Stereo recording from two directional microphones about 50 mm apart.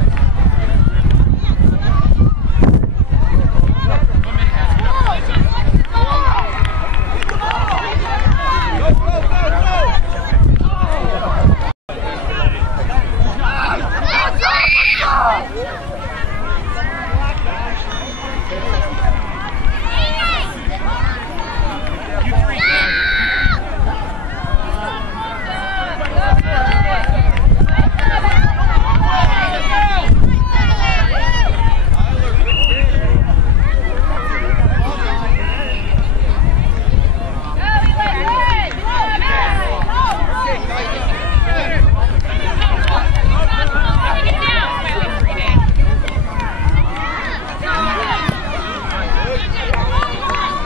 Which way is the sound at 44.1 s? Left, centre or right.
Centre.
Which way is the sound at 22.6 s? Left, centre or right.
Centre.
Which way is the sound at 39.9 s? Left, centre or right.
Left.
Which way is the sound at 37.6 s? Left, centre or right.
Right.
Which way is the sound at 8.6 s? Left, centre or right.
Left.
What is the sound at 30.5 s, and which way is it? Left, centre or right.
Vehicle, left.